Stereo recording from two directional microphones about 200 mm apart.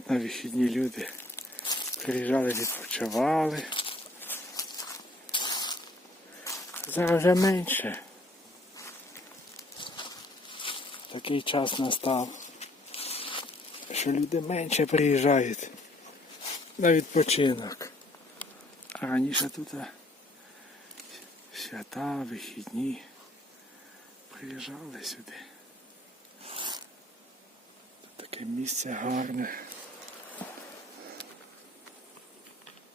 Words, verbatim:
На вихідні люди приїжджали, відпочивали. Зараз вже менше. Такий час настав, що люди менше приїжджають на відпочинок. А раніше тут свята, вихідні приїжджали сюди. Тут таке місце гарне.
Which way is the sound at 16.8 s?
40° left (ahead or behind).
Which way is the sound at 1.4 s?
20° left (ahead or behind).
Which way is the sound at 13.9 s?
35° left (ahead or behind).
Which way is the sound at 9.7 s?
25° left (ahead or behind).